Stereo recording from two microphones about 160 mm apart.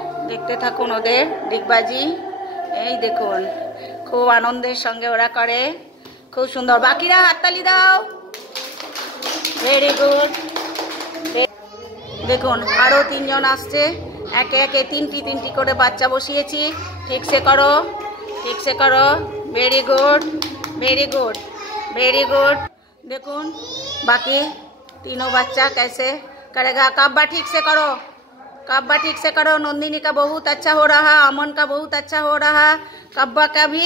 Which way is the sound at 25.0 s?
20° left (ahead or behind).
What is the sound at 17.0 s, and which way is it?
A woman's voice, 30° left (ahead or behind).